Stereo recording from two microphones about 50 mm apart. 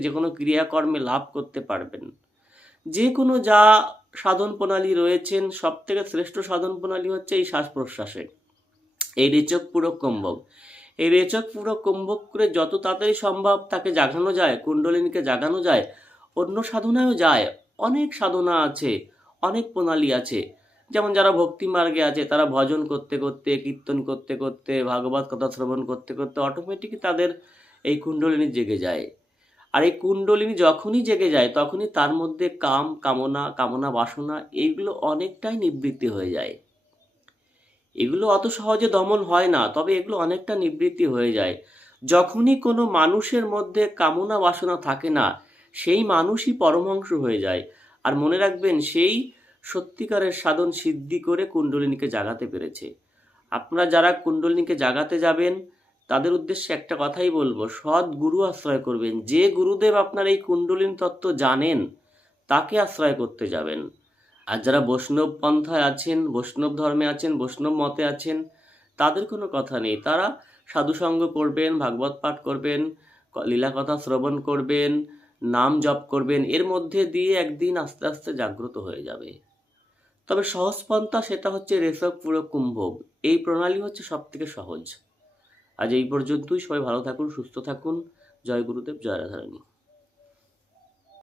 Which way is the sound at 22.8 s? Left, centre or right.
Right.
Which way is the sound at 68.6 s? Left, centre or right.
Right.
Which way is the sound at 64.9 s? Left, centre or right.
Right.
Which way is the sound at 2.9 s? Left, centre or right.
Right.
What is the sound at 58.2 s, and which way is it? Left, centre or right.
Speech, right.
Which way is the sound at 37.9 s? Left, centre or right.
Right.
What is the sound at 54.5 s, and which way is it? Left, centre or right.
Speech, right.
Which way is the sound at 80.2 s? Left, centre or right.
Right.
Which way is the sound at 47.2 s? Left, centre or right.
Right.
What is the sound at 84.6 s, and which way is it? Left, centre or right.
Speech, right.